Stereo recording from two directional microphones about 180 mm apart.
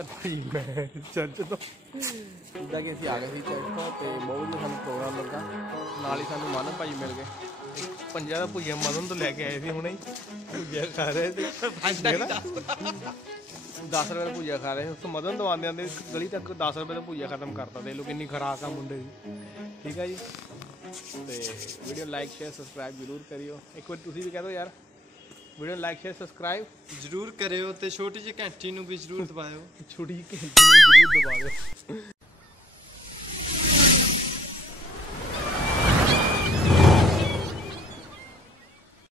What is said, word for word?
ਮੈਂ ਚਰਚ ਤੋਂ ਜਿੱਦਾਂ ਕਿ ਅਸੀਂ ਆ ਗਏ ਸੀ ਚਰਚ ਤੋਂ ਅਤੇ ਬਹੁਤ ਵਧੀਆ ਸਾਨੂੰ ਪ੍ਰੋਗਰਾਮ ਲੱਗਾ। ਨਾਲ ਹੀ ਸਾਨੂੰ ਮਾਨਵ ਭਾਜੀ ਮਿਲ ਗਏ। ਪੰਜਾਂ ਦਾ ਭੁਜੀਆ ਮਦਨ ਤੋਂ ਲੈ ਕੇ ਆਏ ਸੀ ਹੁਣੇ ਹੀ ਭੁਜੀਆ ਖਾ ਰਹੇ ਸੀ। ਦਸ ਰੁਪਏ ਦਾ ਭੁਜੀਆ ਖਾ ਰਹੇ ਸੀ। ਉਸ ਮਦਨ ਤੋਂ ਆਉਂਦੇ ਆਉਂਦੇ ਗਲੀ ਤੱਕ ਦਸ ਰੁਪਏ ਦਾ ਭੁਜੀਆ ਖਤਮ ਕਰਤਾ। ਦੇਖ ਲਓ ਕਿੰਨੀ ਖੁਰਾਕ ਆ ਮੁੰਡੇ ਦੀ। ਠੀਕ ਹੈ ਜੀ, ਅਤੇ ਵੀਡੀਓ ਲਾਈਕ ਸ਼ੇਅਰ ਸਬਸਕ੍ਰਾਈਬ ਜ਼ਰੂਰ ਕਰਿਓ। ਇੱਕ ਵਾਰ ਤੁਸੀਂ ਵੀ ਕਹਿ ਦਿਓ ਯਾਰ, ਵੀਡੀਓ ਲਾਈਕ ਸ਼ੇਅਰ ਸਬਸਕ੍ਰਾਈਬ ਜ਼ਰੂਰ ਕਰਿਓ ਅਤੇ ਛੋਟੀ ਜਿਹੀ ਘੰਟੀ ਨੂੰ ਵੀ ਜ਼ਰੂਰ ਦਬਾਇਓ। ਛੋਟੀ ਜਿਹੀ ਘੰਟੀ ਨੂੰ ਜ਼ਰੂਰ ਦਬਾਇਓ।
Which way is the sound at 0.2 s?
15° right (ahead or behind).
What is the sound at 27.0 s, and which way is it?
A man's voice, 25° right (ahead or behind).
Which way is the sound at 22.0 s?
5° left (ahead or behind).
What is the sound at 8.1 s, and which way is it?
A man's voice, 10° left (ahead or behind).